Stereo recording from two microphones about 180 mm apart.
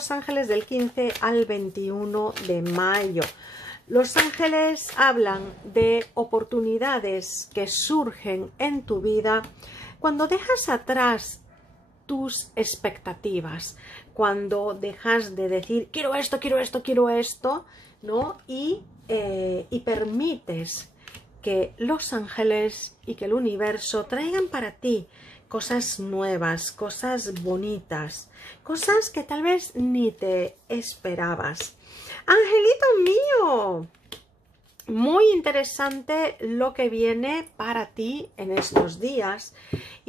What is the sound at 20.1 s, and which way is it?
Speech, 15° left (ahead or behind).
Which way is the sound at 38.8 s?
15° left (ahead or behind).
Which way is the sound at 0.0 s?
10° left (ahead or behind).